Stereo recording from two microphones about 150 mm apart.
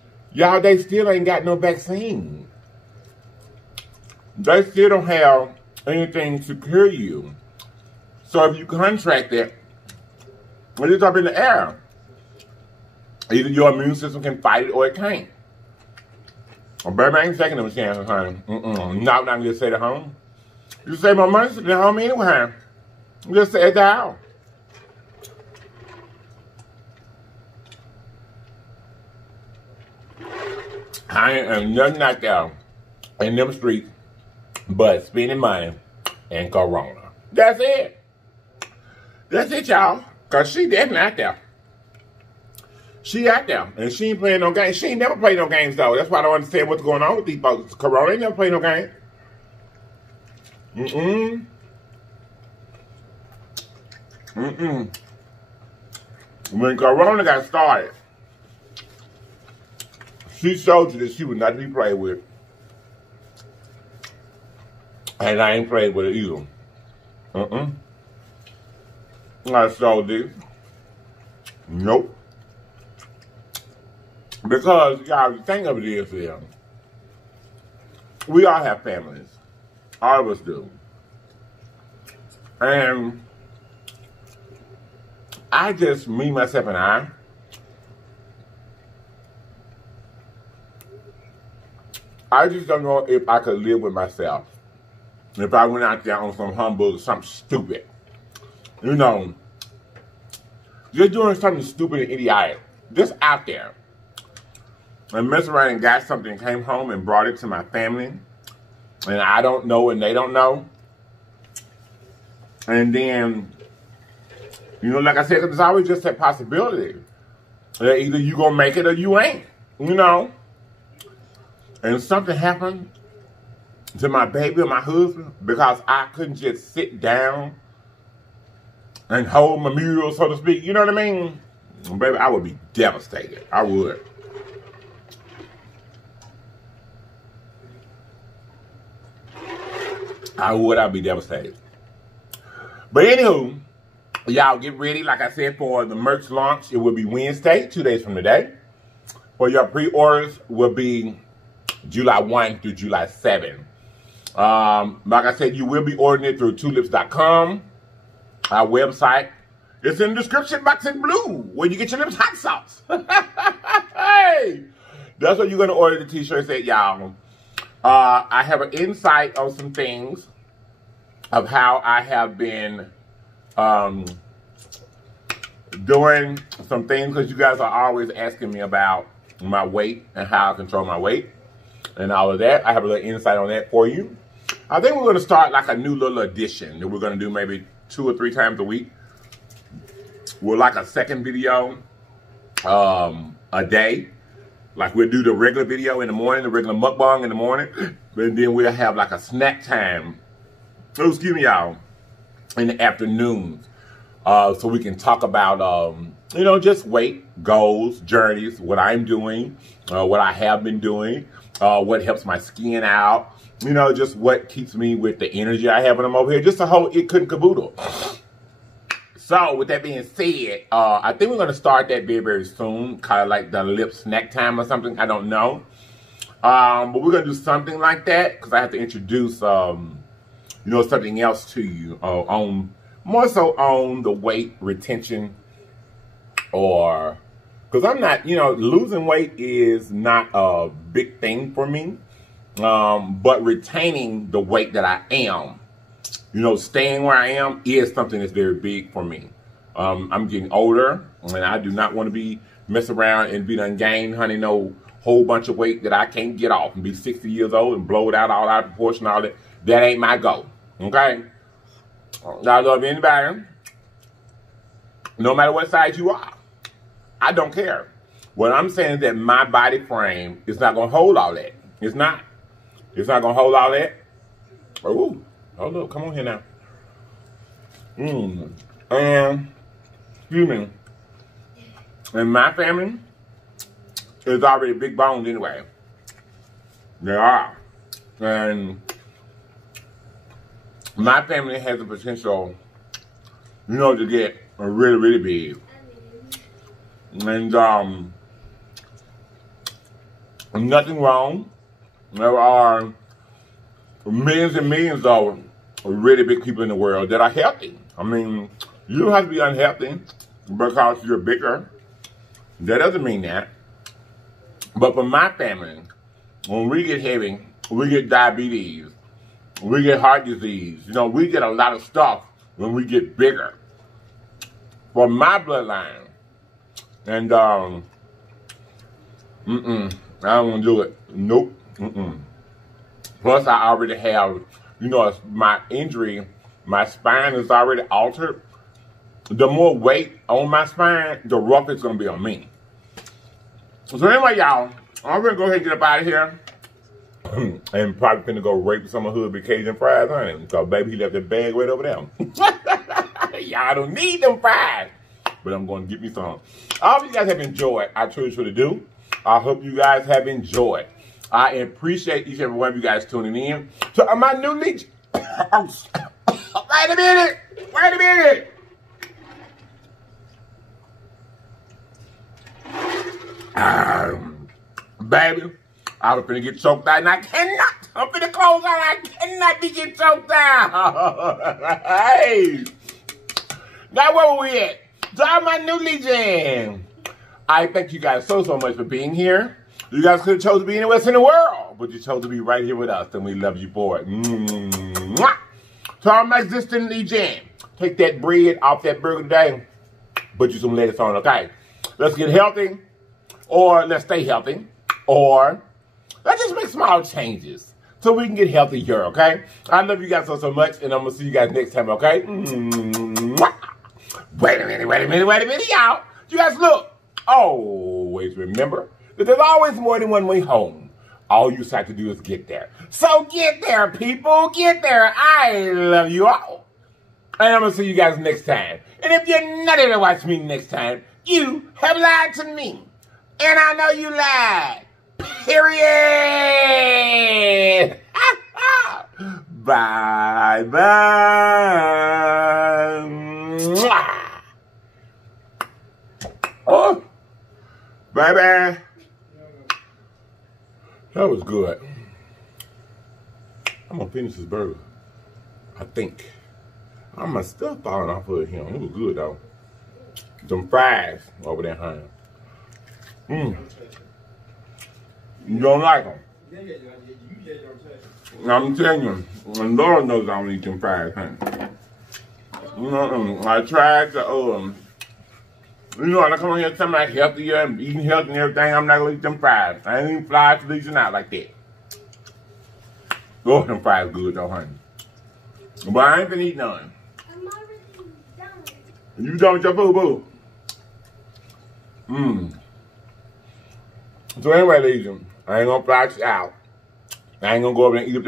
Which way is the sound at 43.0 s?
Centre (ahead or behind).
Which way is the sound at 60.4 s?
5° right (ahead or behind).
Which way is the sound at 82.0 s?
10° right (ahead or behind).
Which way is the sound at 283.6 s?
Centre (ahead or behind).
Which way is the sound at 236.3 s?
10° right (ahead or behind).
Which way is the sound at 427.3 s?
5° right (ahead or behind).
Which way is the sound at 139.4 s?
Centre (ahead or behind).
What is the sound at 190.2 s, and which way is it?
Speech, centre (ahead or behind).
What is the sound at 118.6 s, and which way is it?
Speech, 10° right (ahead or behind).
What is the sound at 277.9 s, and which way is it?
A man's voice, 10° right (ahead or behind).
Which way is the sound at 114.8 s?
5° left (ahead or behind).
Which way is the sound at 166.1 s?
10° right (ahead or behind).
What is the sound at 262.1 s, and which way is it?
Speech, 5° right (ahead or behind).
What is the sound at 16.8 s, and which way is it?
A man's voice, centre (ahead or behind).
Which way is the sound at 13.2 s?
Centre (ahead or behind).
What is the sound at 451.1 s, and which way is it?
Speech, 10° right (ahead or behind).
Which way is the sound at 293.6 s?
5° right (ahead or behind).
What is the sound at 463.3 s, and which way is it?
Speech, 10° right (ahead or behind).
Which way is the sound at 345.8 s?
10° right (ahead or behind).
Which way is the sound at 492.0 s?
5° left (ahead or behind).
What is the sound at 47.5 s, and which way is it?
A man's voice, 5° right (ahead or behind).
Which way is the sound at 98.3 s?
5° right (ahead or behind).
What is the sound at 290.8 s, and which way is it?
Speech, 5° right (ahead or behind).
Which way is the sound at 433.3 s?
5° right (ahead or behind).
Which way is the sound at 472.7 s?
5° right (ahead or behind).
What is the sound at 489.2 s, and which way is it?
A man's voice, 5° left (ahead or behind).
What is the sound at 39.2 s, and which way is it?
Speech, centre (ahead or behind).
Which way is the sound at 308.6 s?
10° right (ahead or behind).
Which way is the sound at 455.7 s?
Centre (ahead or behind).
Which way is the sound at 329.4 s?
5° right (ahead or behind).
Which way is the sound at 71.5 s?
5° right (ahead or behind).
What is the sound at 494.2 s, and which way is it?
A man's voice, 10° right (ahead or behind).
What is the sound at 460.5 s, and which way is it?
Speech, 10° right (ahead or behind).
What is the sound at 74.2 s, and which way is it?
A man's voice, centre (ahead or behind).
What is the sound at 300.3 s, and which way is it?
A man's voice, centre (ahead or behind).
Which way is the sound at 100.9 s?
Centre (ahead or behind).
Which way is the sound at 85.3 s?
5° right (ahead or behind).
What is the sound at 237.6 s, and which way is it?
Speech, 10° right (ahead or behind).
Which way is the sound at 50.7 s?
5° right (ahead or behind).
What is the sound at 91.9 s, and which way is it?
A man's voice, 10° right (ahead or behind).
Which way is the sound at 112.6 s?
5° left (ahead or behind).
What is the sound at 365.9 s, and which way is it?
Cough, 5° right (ahead or behind).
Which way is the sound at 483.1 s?
15° right (ahead or behind).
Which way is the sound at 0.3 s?
10° right (ahead or behind).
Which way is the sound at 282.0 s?
10° right (ahead or behind).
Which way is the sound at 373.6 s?
Centre (ahead or behind).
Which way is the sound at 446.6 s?
5° right (ahead or behind).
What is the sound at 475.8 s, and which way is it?
A man's voice, 5° right (ahead or behind).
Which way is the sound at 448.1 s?
Centre (ahead or behind).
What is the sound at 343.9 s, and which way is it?
Speech, 5° right (ahead or behind).